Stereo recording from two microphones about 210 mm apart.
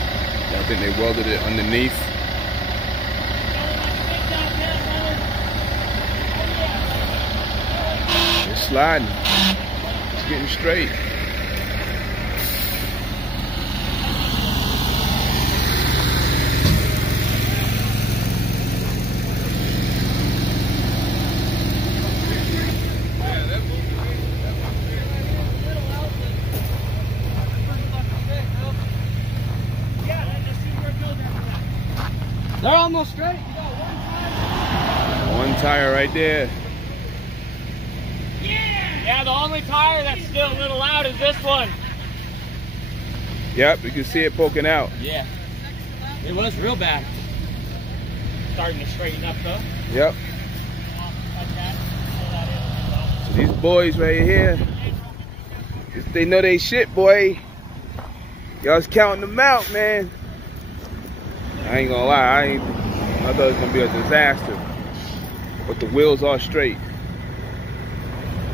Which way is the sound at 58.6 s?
10° left (ahead or behind).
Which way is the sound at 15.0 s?
40° left (ahead or behind).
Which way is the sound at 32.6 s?
40° left (ahead or behind).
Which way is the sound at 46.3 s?
60° left (ahead or behind).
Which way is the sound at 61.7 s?
5° left (ahead or behind).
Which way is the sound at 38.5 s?
55° left (ahead or behind).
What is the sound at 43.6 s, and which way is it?
Speech, 10° left (ahead or behind).